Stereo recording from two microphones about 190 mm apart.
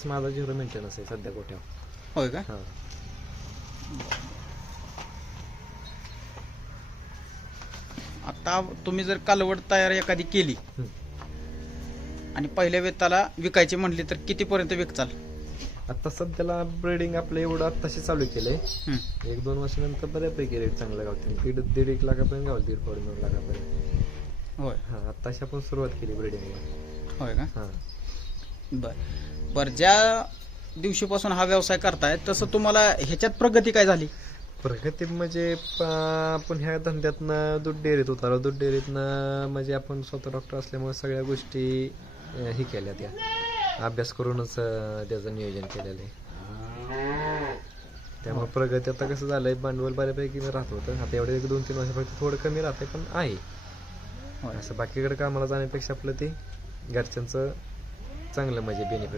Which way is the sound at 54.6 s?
5° right (ahead or behind).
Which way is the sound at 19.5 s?
20° right (ahead or behind).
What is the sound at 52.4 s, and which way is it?
Speech, 5° right (ahead or behind).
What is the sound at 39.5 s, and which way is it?
Speech, centre (ahead or behind).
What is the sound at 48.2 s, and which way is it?
Speech, 5° right (ahead or behind).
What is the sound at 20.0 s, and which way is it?
Speech, 10° right (ahead or behind).